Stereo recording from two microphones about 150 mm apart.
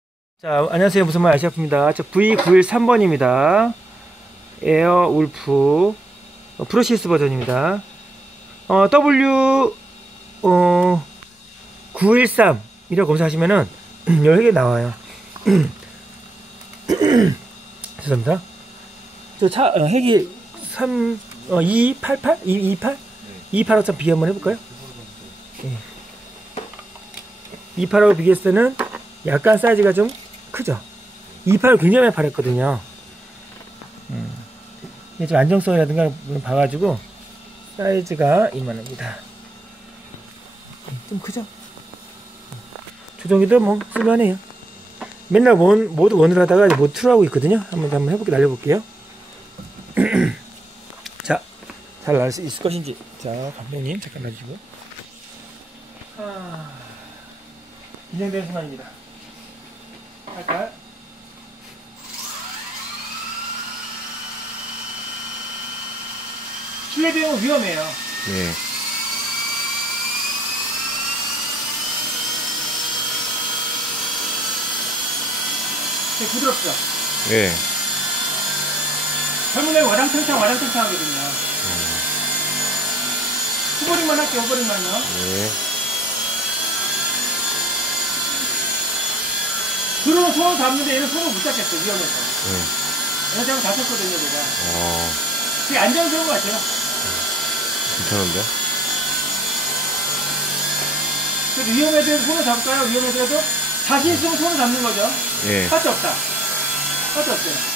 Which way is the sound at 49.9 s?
5° right (ahead or behind).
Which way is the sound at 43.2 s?
5° right (ahead or behind).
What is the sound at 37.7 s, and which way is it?
Speech, 20° right (ahead or behind).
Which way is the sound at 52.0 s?
20° right (ahead or behind).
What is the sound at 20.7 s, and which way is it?
Speech, 5° right (ahead or behind).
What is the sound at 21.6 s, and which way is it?
Speech, 10° right (ahead or behind).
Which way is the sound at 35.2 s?
5° right (ahead or behind).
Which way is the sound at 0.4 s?
5° left (ahead or behind).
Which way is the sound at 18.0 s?
5° right (ahead or behind).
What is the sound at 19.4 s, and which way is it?
Speech, 40° right (ahead or behind).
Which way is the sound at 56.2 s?
5° right (ahead or behind).